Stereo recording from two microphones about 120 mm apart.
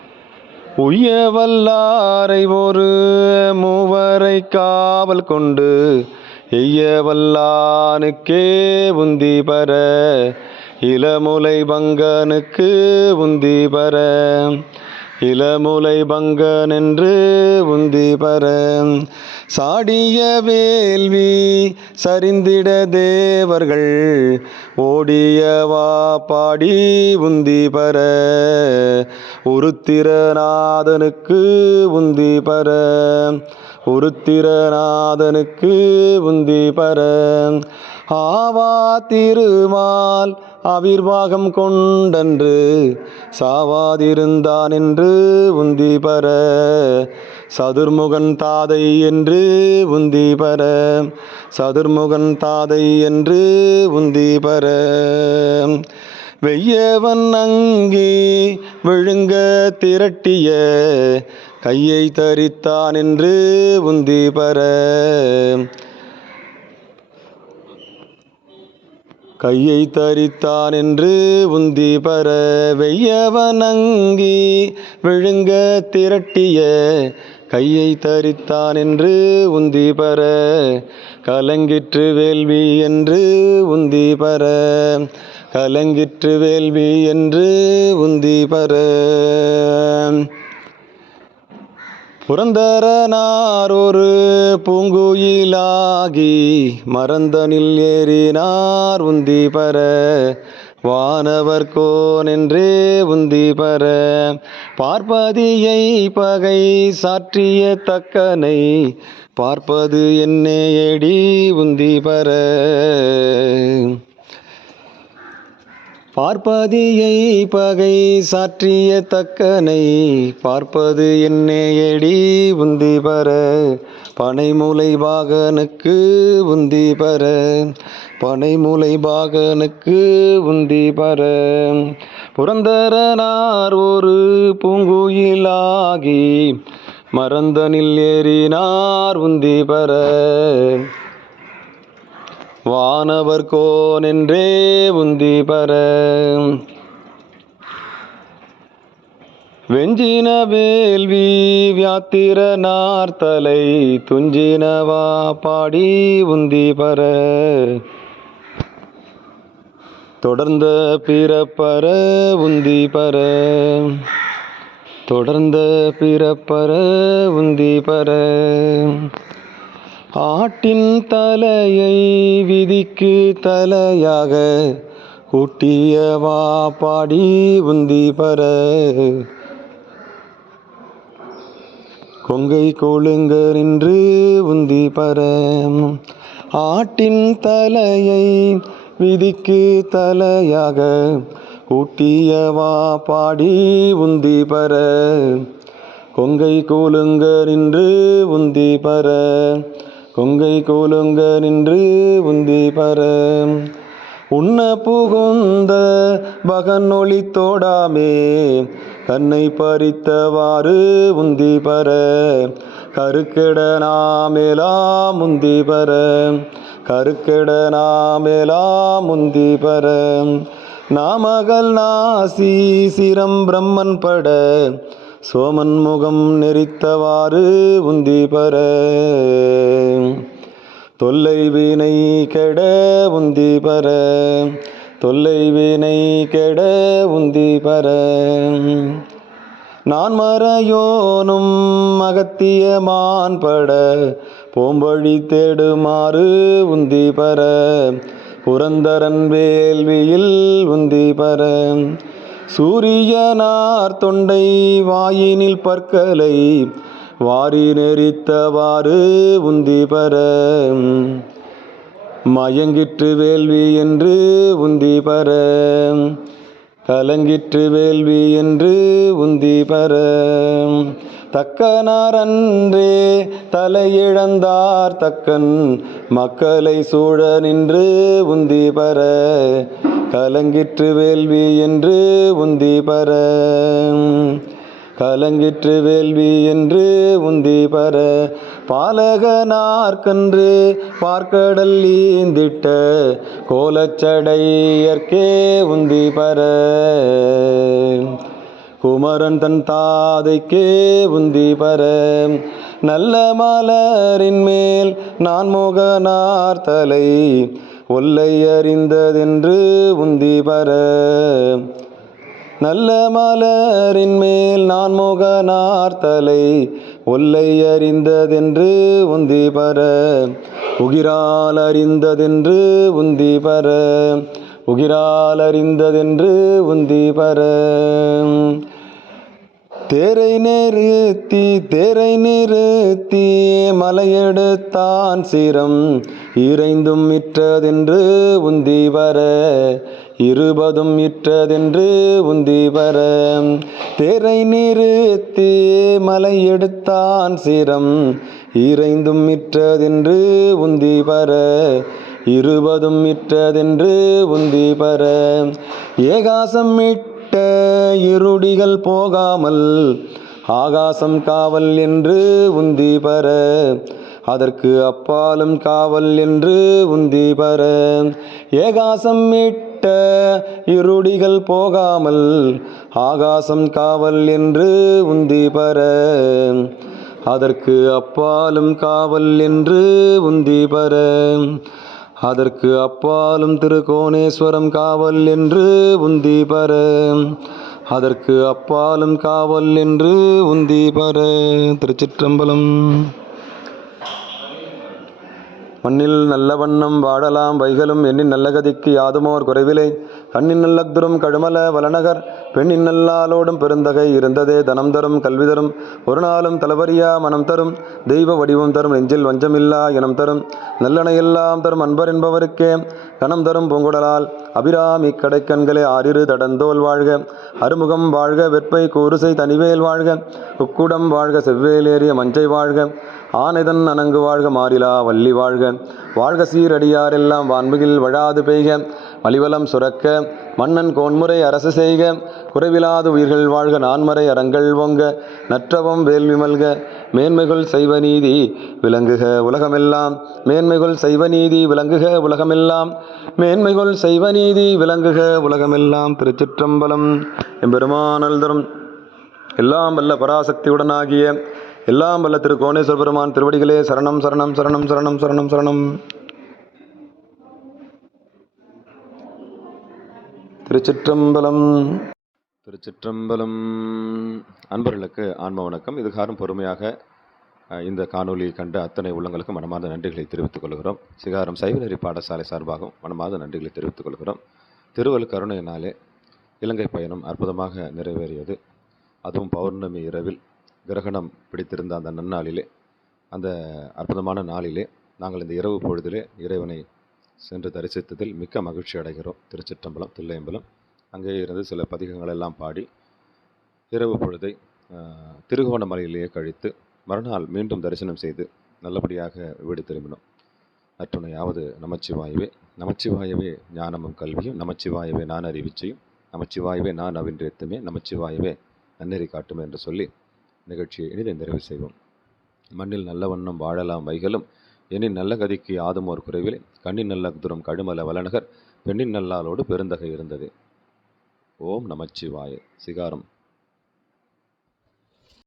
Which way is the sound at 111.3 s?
40° right (ahead or behind).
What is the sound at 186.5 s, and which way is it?
Mantra, 5° right (ahead or behind).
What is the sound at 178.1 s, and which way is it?
Mantra, 30° right (ahead or behind).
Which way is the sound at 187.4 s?
30° right (ahead or behind).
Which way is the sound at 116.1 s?
10° right (ahead or behind).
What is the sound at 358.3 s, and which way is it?
Mantra, 30° right (ahead or behind).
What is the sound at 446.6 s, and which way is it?
Mantra, 40° right (ahead or behind).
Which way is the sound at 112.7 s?
10° right (ahead or behind).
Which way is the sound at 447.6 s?
10° right (ahead or behind).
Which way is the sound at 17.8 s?
30° right (ahead or behind).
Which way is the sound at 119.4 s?
10° right (ahead or behind).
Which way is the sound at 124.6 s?
20° right (ahead or behind).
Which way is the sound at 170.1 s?
25° right (ahead or behind).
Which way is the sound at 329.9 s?
30° right (ahead or behind).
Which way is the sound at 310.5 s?
20° right (ahead or behind).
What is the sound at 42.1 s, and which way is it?
Mantra, 30° right (ahead or behind).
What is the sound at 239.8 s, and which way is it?
Mantra, 25° right (ahead or behind).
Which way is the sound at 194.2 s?
25° right (ahead or behind).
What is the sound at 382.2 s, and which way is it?
Mantra, 35° right (ahead or behind).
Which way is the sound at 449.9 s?
5° right (ahead or behind).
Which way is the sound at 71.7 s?
20° right (ahead or behind).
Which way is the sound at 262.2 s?
20° right (ahead or behind).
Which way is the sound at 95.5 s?
15° right (ahead or behind).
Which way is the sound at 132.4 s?
Centre (ahead or behind).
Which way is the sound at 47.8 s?
15° right (ahead or behind).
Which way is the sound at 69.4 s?
25° right (ahead or behind).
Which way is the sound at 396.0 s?
20° right (ahead or behind).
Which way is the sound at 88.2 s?
30° right (ahead or behind).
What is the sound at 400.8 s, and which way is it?
A man's voice, 20° right (ahead or behind).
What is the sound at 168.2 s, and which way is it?
Mantra, 25° right (ahead or behind).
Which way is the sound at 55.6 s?
25° right (ahead or behind).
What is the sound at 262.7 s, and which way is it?
Mantra, 25° right (ahead or behind).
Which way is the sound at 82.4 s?
15° right (ahead or behind).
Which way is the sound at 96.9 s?
30° right (ahead or behind).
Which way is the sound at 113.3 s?
45° right (ahead or behind).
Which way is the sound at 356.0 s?
30° right (ahead or behind).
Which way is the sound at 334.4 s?
20° right (ahead or behind).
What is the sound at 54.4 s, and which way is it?
Mantra, 45° right (ahead or behind).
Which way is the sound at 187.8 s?
30° right (ahead or behind).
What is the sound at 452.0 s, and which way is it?
A man's voice, 10° right (ahead or behind).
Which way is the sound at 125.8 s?
45° right (ahead or behind).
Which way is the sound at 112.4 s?
20° right (ahead or behind).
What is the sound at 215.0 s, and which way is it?
Mantra, 20° right (ahead or behind).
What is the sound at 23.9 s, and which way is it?
Mantra, 35° right (ahead or behind).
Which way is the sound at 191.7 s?
30° right (ahead or behind).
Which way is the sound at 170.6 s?
10° right (ahead or behind).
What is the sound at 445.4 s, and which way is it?
Speech, 80° right.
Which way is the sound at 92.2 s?
10° right (ahead or behind).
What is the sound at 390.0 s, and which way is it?
Speech, 65° right (ahead or behind).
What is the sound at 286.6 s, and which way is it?
Mantra, 15° right (ahead or behind).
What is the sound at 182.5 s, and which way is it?
Mantra, 25° right (ahead or behind).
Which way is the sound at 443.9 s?
Centre (ahead or behind).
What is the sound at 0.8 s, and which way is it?
Mantra, 10° right (ahead or behind).